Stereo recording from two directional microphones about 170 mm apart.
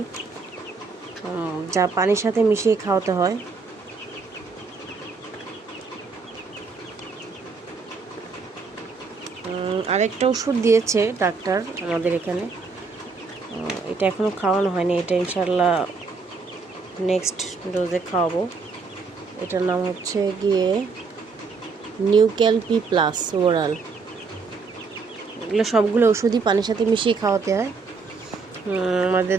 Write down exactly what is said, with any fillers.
যা পানির সাথে মিশিয়ে খাওয়াতে হয়। আরেকটা ওষুধ দিয়েছে ডাক্তার আমাদের এখানে, এটা এখনও খাওয়ানো হয়নি, এটা ইনশাল্লাহ নেক্সট ডোজে খাওয়াবো। এটার নাম হচ্ছে গিয়ে নিউক্যালপি প্লাস ওরাল। এগুলো সবগুলো ওষুধই পানির সাথে মিশিয়ে খাওয়াতে হয়। আমাদের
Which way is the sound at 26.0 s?
15° right (ahead or behind).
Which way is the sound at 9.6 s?
40° right (ahead or behind).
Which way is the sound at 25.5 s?
Centre (ahead or behind).